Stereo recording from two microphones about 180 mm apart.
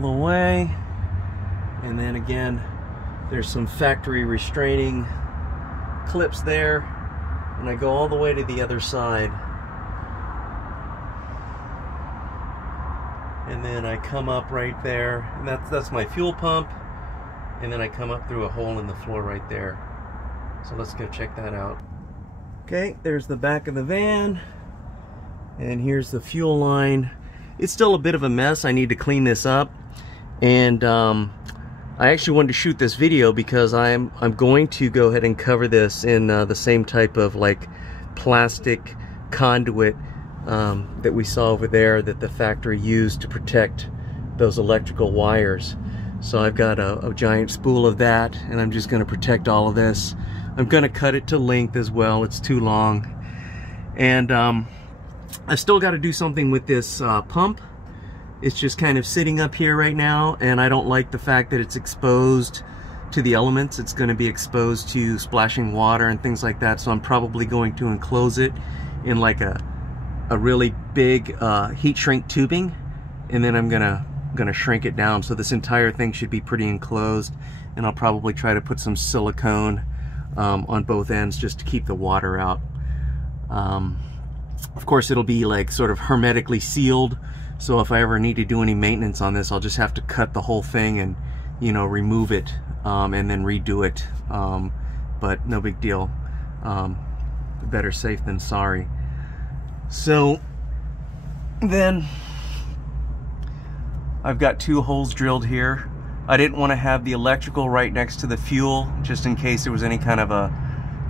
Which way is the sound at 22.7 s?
5° left (ahead or behind).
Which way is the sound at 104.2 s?
Centre (ahead or behind).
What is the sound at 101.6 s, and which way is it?
Speech, centre (ahead or behind).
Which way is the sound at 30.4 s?
25° left (ahead or behind).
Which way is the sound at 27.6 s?
Centre (ahead or behind).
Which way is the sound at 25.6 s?
10° right (ahead or behind).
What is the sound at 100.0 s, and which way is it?
Speech, 10° right (ahead or behind).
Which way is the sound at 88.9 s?
15° right (ahead or behind).